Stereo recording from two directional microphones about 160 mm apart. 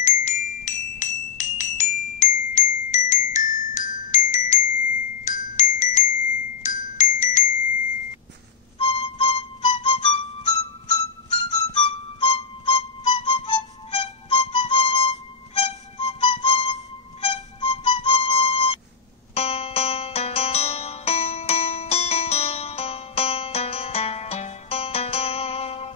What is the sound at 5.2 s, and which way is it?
Glockenspiel, 55° left (ahead or behind).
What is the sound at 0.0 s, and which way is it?
Marimba, 50° left (ahead or behind).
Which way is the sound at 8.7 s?
35° left (ahead or behind).